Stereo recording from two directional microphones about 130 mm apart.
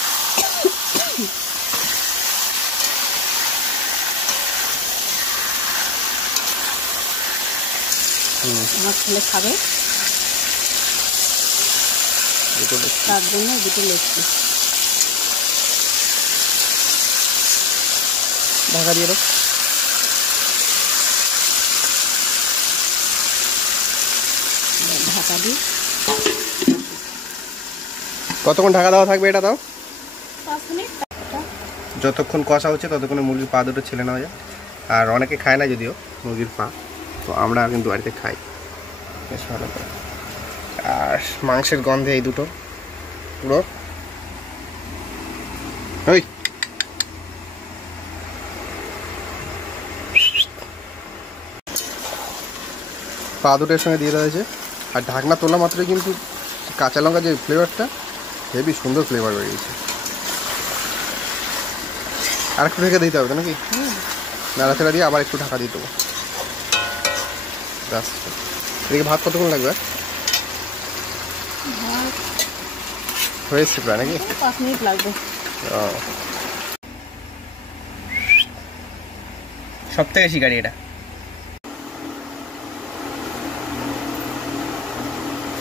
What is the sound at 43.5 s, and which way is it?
Speech, 15° left (ahead or behind).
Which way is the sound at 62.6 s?
5° right (ahead or behind).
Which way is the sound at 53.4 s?
Centre (ahead or behind).